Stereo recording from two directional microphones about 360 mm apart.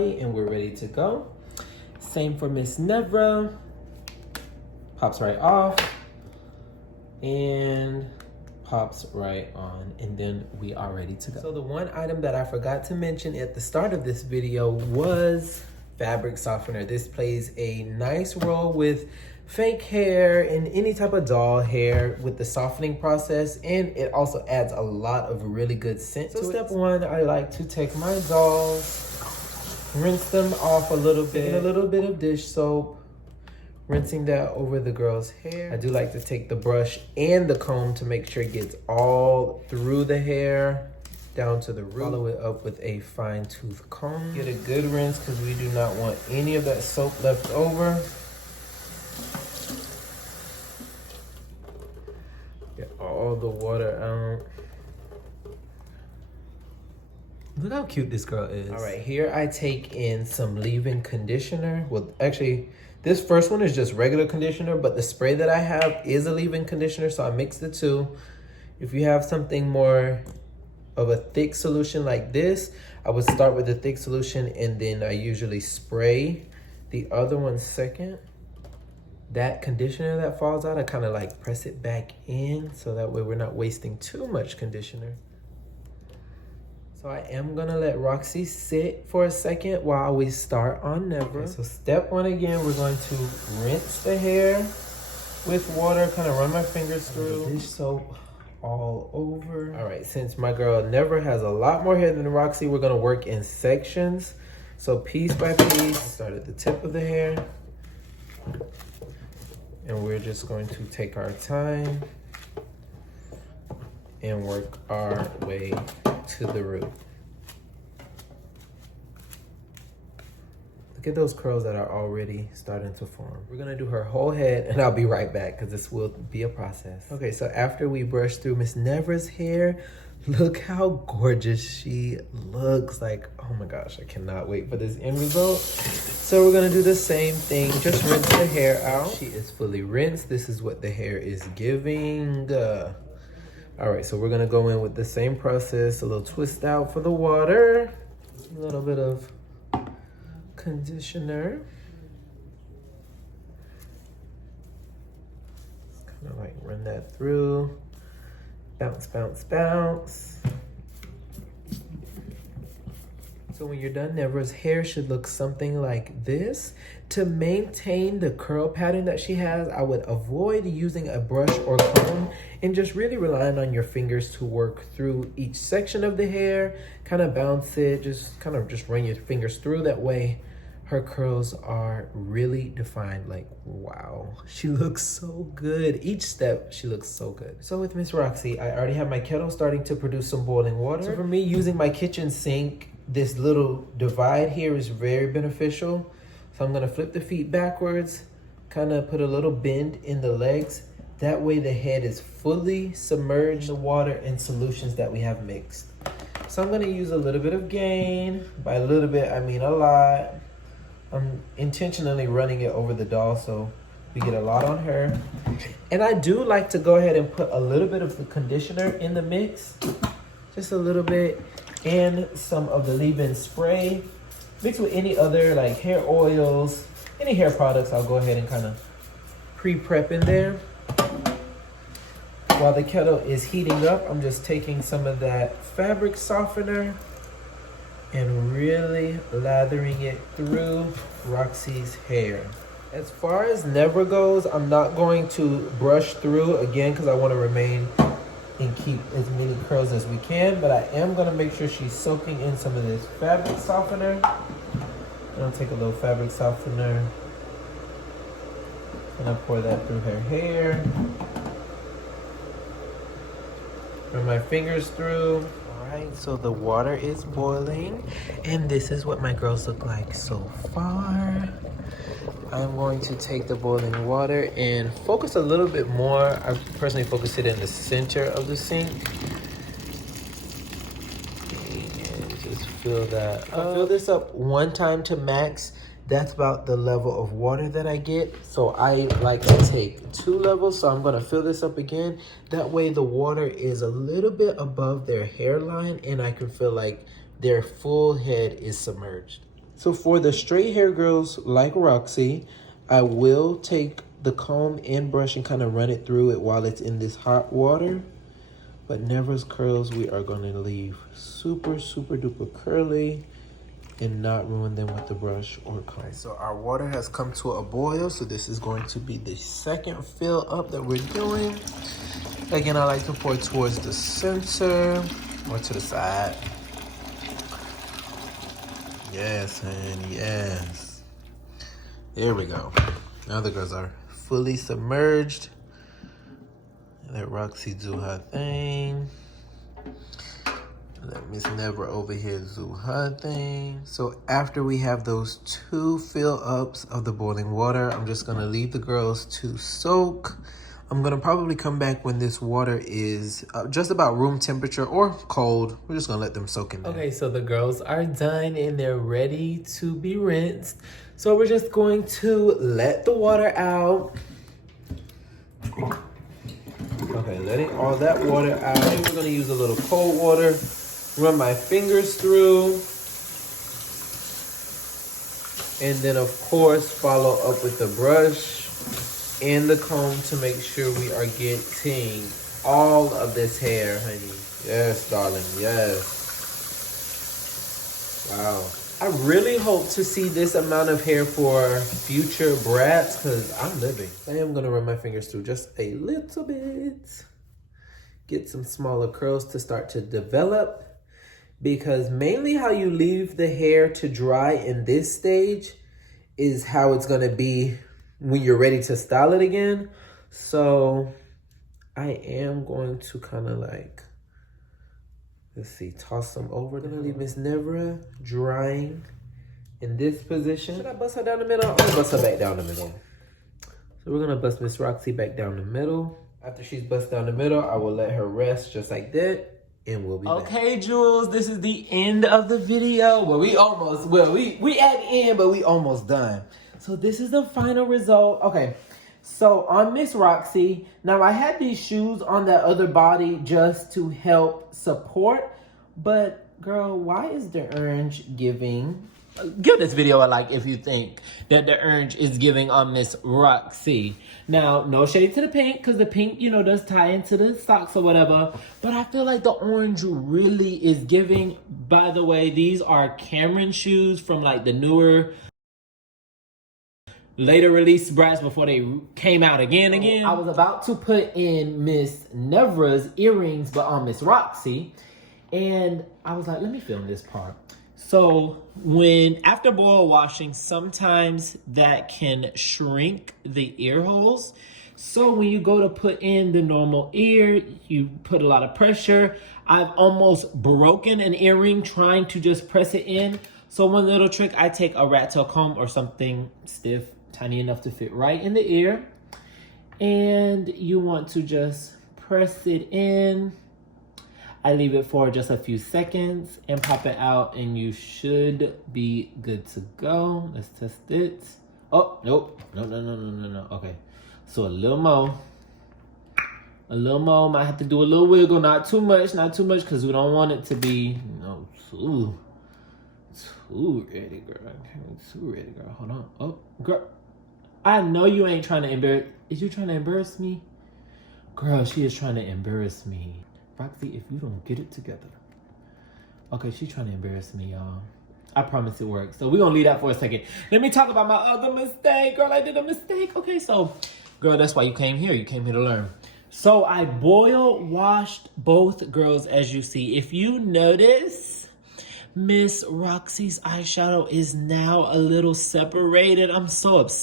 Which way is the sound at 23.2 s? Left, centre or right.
Centre.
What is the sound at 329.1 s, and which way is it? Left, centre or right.
Speech, centre.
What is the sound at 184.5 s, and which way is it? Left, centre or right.
Speech, centre.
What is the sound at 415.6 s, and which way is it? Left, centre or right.
Speech, centre.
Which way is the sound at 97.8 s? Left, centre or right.
Centre.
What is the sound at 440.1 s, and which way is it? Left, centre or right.
Speech, centre.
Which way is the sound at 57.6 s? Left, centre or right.
Centre.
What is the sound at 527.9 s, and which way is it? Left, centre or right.
Speech, centre.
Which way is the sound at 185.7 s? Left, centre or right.
Centre.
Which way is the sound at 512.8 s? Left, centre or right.
Centre.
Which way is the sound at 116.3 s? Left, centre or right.
Centre.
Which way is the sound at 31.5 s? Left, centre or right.
Centre.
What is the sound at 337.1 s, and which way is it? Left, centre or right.
Speech, centre.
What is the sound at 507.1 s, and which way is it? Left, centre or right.
Speech, centre.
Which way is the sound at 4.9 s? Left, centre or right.
Centre.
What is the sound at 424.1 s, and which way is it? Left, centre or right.
Speech, centre.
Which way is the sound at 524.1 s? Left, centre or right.
Centre.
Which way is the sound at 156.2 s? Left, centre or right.
Centre.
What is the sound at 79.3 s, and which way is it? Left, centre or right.
Speech, centre.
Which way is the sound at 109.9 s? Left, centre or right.
Centre.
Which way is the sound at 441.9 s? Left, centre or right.
Centre.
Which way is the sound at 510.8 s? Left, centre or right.
Centre.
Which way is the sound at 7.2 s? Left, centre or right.
Centre.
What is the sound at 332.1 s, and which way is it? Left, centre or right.
Speech, centre.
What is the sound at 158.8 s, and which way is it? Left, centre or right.
Speech, centre.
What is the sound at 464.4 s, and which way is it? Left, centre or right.
A man's voice, centre.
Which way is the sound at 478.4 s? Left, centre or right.
Centre.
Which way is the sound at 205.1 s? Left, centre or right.
Centre.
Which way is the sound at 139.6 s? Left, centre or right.
Centre.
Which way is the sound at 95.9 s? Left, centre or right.
Centre.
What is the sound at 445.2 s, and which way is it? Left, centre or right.
Speech, right.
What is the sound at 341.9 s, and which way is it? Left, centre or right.
Speech, centre.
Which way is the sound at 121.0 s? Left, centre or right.
Centre.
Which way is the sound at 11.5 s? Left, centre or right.
Centre.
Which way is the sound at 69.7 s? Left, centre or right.
Centre.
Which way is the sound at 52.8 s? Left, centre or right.
Centre.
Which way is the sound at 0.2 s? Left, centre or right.
Centre.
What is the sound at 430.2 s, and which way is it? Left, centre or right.
Speech, centre.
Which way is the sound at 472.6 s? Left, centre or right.
Centre.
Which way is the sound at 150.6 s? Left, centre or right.
Centre.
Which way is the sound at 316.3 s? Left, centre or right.
Centre.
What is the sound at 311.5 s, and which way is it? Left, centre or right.
Speech, centre.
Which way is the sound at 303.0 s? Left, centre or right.
Centre.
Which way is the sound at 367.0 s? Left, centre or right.
Centre.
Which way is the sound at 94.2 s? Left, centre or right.
Centre.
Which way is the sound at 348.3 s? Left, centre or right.
Centre.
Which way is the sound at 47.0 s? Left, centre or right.
Centre.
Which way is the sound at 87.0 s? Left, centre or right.
Centre.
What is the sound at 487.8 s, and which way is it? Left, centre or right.
Speech, centre.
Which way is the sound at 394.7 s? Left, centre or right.
Centre.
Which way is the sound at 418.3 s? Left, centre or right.
Centre.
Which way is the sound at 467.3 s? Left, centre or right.
Right.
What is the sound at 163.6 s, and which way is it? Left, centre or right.
Speech, centre.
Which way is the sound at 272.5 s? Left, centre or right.
Centre.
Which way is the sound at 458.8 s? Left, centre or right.
Centre.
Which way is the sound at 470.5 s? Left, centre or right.
Centre.